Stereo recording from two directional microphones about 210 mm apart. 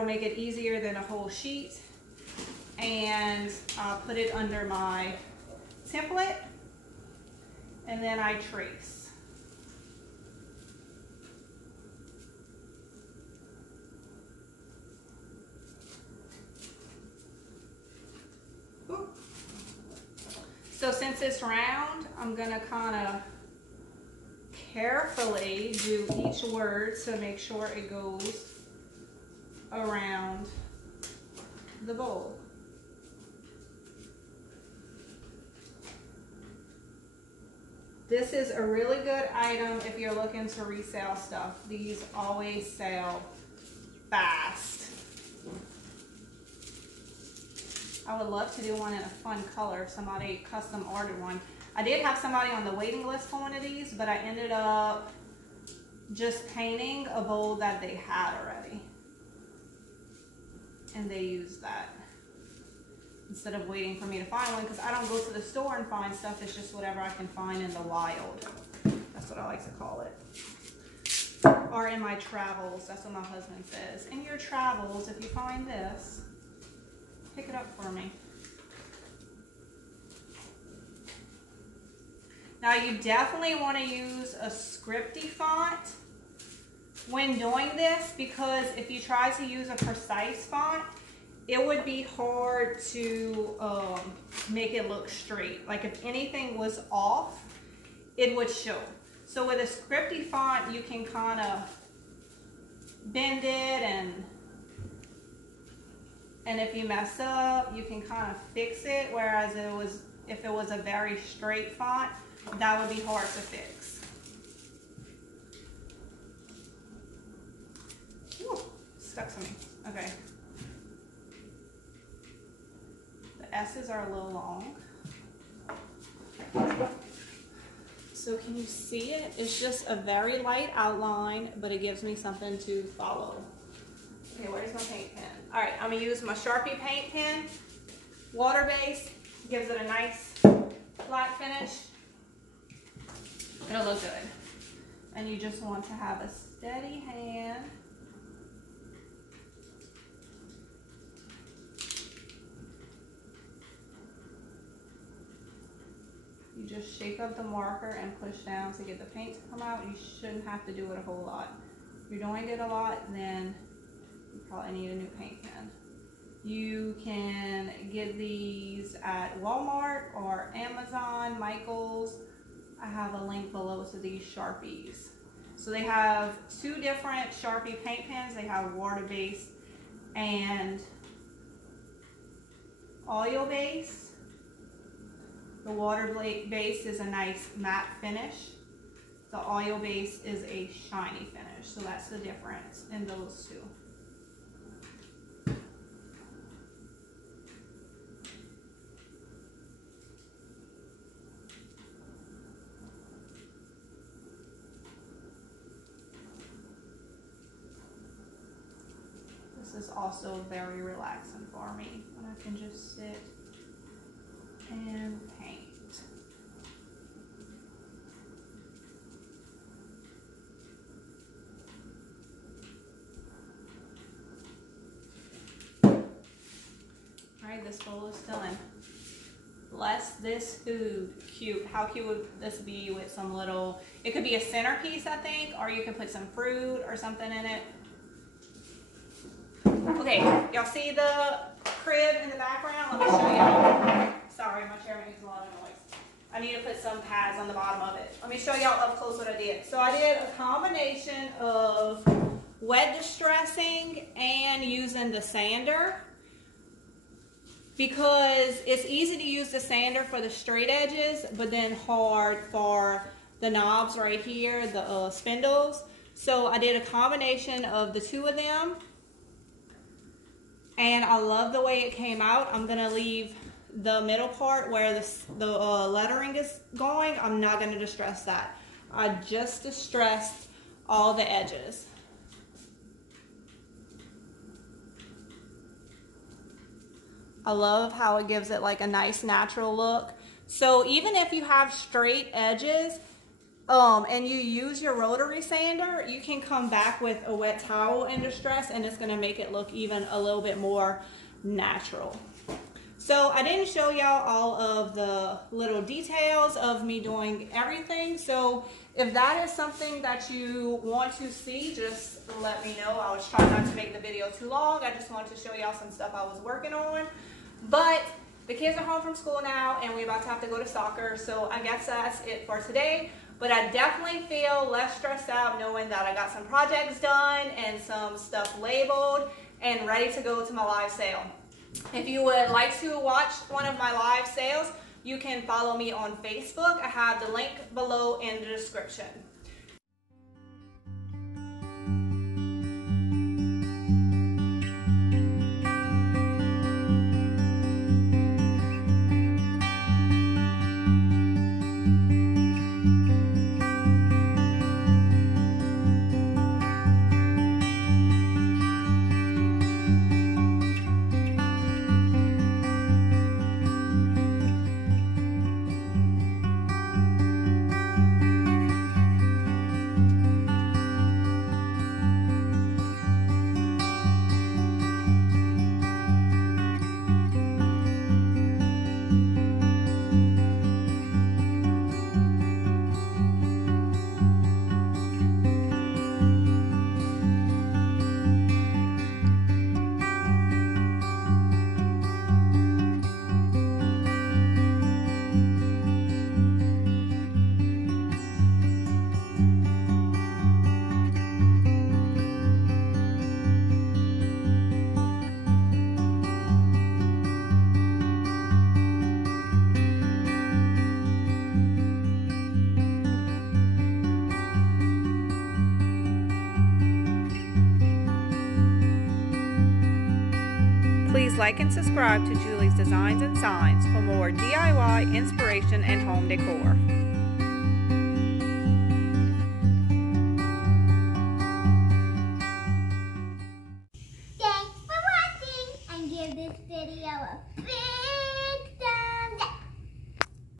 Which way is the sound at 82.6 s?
5° right (ahead or behind).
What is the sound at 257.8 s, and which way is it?
A woman's voice, 30° left (ahead or behind).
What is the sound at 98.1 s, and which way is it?
Speech, centre (ahead or behind).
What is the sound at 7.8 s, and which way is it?
A woman's voice, 5° right (ahead or behind).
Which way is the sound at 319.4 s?
5° left (ahead or behind).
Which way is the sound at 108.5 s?
5° right (ahead or behind).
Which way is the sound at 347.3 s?
5° right (ahead or behind).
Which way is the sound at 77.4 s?
5° right (ahead or behind).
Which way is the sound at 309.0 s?
15° left (ahead or behind).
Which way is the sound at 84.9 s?
5° right (ahead or behind).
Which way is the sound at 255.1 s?
30° left (ahead or behind).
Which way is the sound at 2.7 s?
5° right (ahead or behind).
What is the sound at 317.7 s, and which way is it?
Speech, 5° left (ahead or behind).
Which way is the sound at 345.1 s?
20° left (ahead or behind).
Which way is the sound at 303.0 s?
30° left (ahead or behind).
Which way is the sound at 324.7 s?
5° left (ahead or behind).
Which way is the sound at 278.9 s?
25° left (ahead or behind).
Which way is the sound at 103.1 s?
5° right (ahead or behind).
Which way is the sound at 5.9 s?
5° right (ahead or behind).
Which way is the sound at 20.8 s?
Centre (ahead or behind).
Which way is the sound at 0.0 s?
Centre (ahead or behind).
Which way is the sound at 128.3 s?
20° left (ahead or behind).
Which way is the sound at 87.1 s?
5° right (ahead or behind).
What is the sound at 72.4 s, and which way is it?
Speech, centre (ahead or behind).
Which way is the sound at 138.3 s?
20° left (ahead or behind).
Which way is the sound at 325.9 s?
5° left (ahead or behind).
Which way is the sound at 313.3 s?
Centre (ahead or behind).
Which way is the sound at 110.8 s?
5° right (ahead or behind).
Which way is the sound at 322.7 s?
5° left (ahead or behind).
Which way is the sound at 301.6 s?
25° left (ahead or behind).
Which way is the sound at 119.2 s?
Centre (ahead or behind).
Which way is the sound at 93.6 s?
5° right (ahead or behind).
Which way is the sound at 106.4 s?
5° right (ahead or behind).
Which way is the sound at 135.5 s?
Centre (ahead or behind).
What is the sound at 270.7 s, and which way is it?
Speech, 35° left (ahead or behind).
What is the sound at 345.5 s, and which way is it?
Music, centre (ahead or behind).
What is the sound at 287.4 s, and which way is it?
A woman's voice, 20° left (ahead or behind).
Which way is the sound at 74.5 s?
5° right (ahead or behind).